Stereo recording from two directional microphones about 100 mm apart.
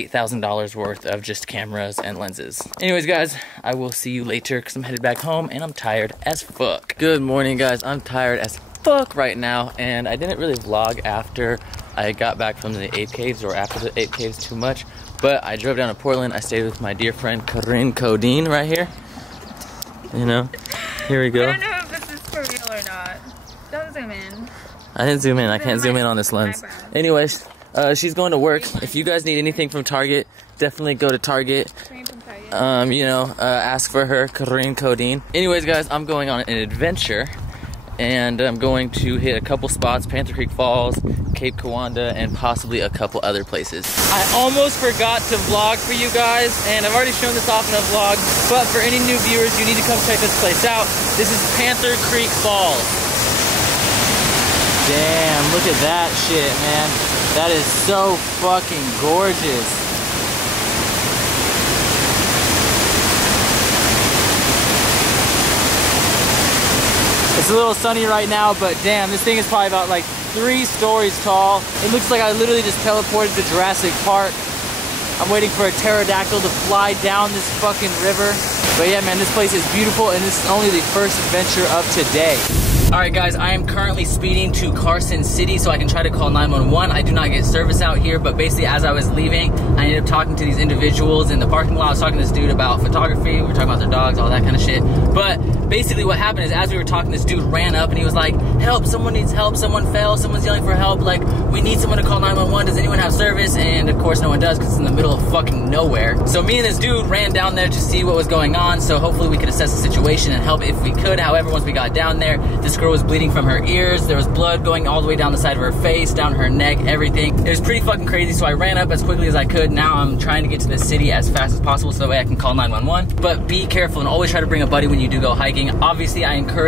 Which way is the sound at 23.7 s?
Centre (ahead or behind).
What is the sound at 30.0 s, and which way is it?
Speech, 30° right (ahead or behind).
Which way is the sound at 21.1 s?
Centre (ahead or behind).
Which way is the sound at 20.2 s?
Centre (ahead or behind).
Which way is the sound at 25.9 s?
35° right (ahead or behind).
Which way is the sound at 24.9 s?
5° right (ahead or behind).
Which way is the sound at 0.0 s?
Centre (ahead or behind).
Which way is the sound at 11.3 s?
5° left (ahead or behind).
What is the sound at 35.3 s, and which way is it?
Speech, centre (ahead or behind).